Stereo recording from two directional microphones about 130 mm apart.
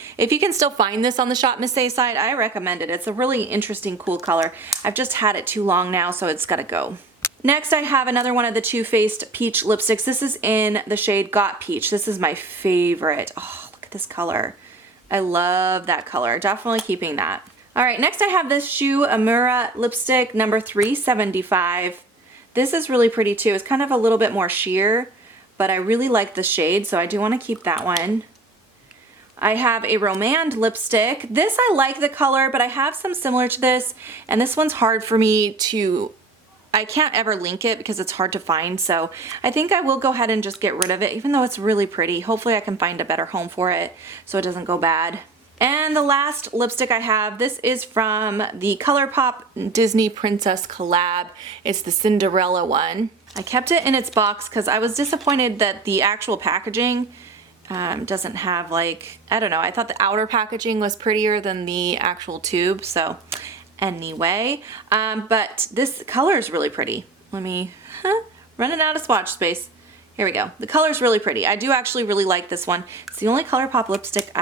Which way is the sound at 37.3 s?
20° right (ahead or behind).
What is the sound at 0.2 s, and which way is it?
A woman's voice, 20° right (ahead or behind).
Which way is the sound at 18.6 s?
15° right (ahead or behind).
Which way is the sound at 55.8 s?
20° right (ahead or behind).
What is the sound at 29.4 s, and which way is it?
A woman's voice, 15° right (ahead or behind).